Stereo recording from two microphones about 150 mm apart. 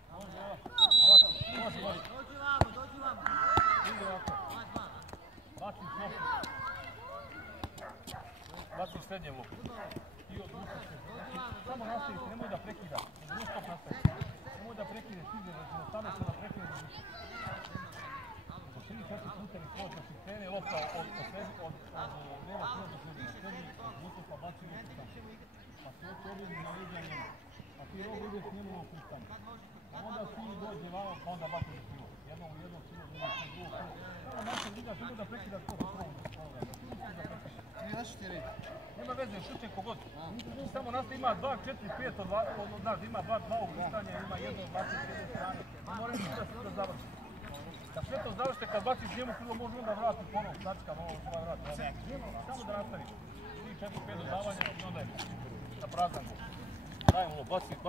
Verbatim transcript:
Baci srednje loptu. I odluči se. Samo nastavite, nemoj da prekida. Odlučko nastavite. Nemoj da prekide, stiže, da stane se da prekide. Ako tri četiri puta ili koliko si krene lopta od vrela kroz do sredine. Sredi, odlučko pa baci loptu tamo. Pa se oči objedni na liđa njemu. Pa ti rogu ideš njemu na okristanje. Onda ti dođe vama, pa onda baci u kilo. Jednom u jednom kilo, drugom u drugom. Samo nastav ligaš, nemoj da prekida to sa prvom. Znaš što ti reći? Nema veze, šuće kogod. Samo nastav ima dva, četiri, pet od dva, znaš, ima dva, dva ukristanja, ima jedno od baci s jedne strane. Ne mora ništa da se da završi. Da sve to završite, kad baciš njemu krilo, može onda vrati ponovo, sačka, malo svoje vrati. Samo da nastaviš. tri, četiri, pet dodavanja i onda je na prazan. Dajmo, baci.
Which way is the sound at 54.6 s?
30° left (ahead or behind).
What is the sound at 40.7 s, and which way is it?
Speech, 10° right (ahead or behind).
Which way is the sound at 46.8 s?
20° right (ahead or behind).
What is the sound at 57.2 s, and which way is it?
Speech, 15° left (ahead or behind).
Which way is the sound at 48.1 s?
20° right (ahead or behind).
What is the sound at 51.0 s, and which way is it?
Speech, 55° right (ahead or behind).